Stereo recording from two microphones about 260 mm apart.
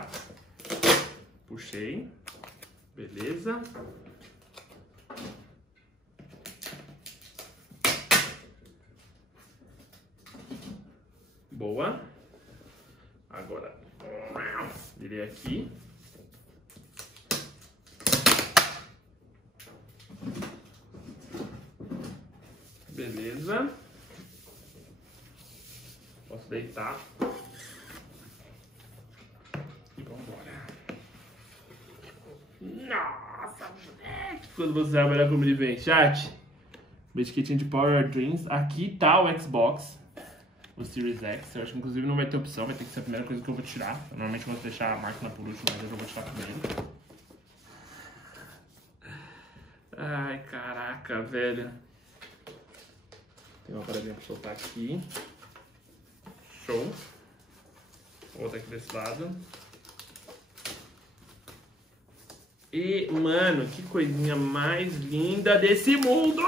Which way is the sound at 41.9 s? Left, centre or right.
Right.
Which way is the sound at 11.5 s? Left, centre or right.
Centre.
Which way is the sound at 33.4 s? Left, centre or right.
Centre.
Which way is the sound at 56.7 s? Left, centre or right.
Centre.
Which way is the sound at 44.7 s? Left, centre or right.
Right.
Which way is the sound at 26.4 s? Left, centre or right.
Centre.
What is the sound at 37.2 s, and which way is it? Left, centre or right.
Speech, right.